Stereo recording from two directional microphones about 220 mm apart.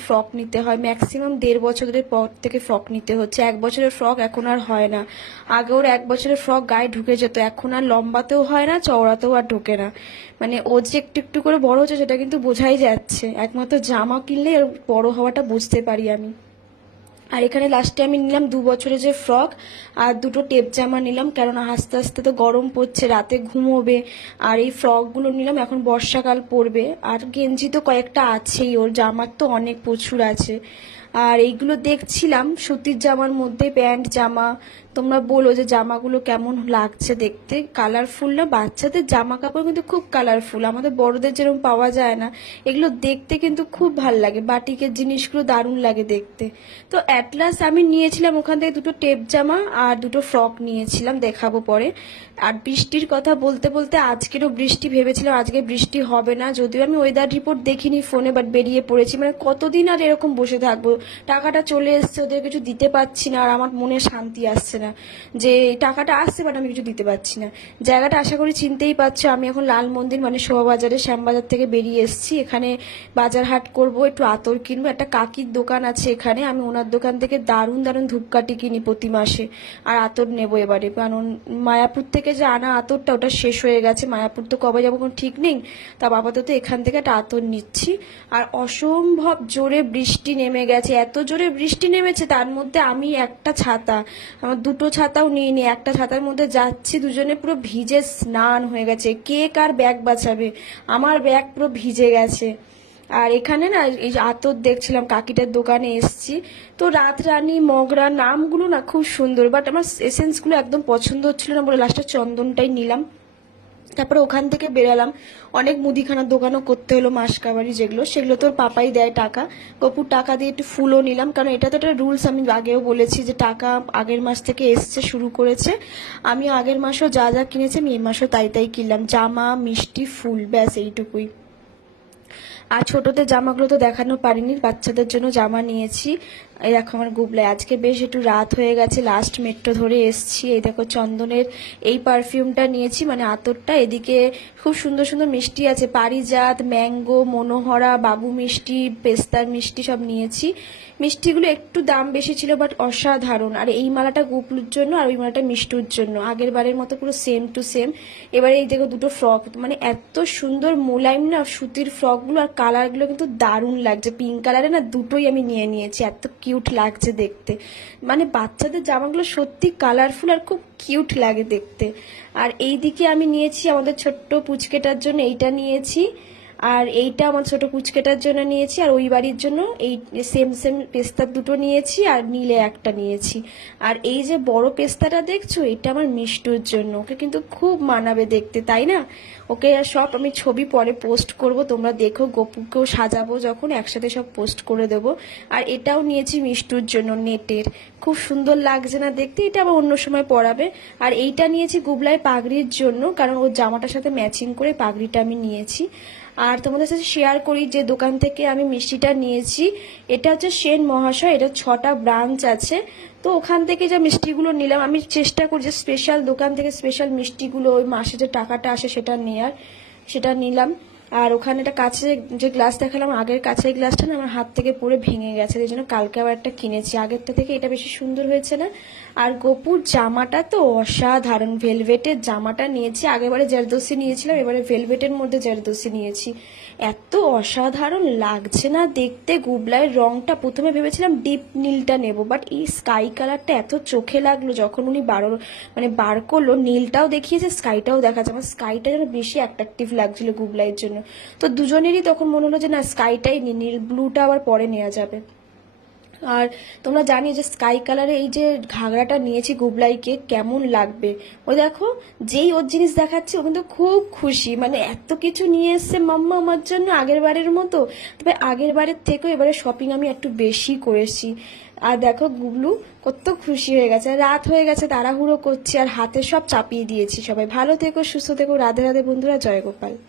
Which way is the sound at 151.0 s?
40° right (ahead or behind).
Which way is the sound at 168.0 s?
35° right (ahead or behind).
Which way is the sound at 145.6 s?
45° right (ahead or behind).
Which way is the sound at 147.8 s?
40° right (ahead or behind).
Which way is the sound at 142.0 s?
45° right (ahead or behind).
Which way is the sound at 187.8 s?
40° right (ahead or behind).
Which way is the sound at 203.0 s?
35° right (ahead or behind).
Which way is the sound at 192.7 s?
40° right (ahead or behind).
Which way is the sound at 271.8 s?
35° right (ahead or behind).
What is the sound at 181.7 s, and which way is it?
A woman's voice, 35° right (ahead or behind).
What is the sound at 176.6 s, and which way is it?
A woman's voice, 35° right (ahead or behind).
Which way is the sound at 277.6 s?
40° right (ahead or behind).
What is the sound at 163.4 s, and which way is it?
A woman's voice, 40° right (ahead or behind).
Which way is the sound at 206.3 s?
40° right (ahead or behind).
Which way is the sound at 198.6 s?
40° right (ahead or behind).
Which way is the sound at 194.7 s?
50° right (ahead or behind).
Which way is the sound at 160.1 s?
35° right (ahead or behind).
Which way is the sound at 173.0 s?
35° right (ahead or behind).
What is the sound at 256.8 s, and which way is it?
A woman's voice, 35° right (ahead or behind).